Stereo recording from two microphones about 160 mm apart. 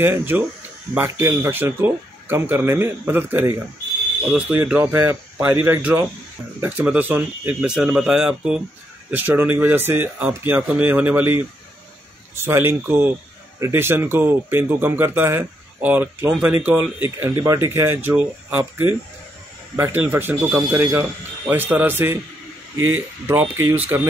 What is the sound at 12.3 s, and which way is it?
Speech, 15° right (ahead or behind).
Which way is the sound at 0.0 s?
15° right (ahead or behind).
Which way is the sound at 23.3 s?
15° right (ahead or behind).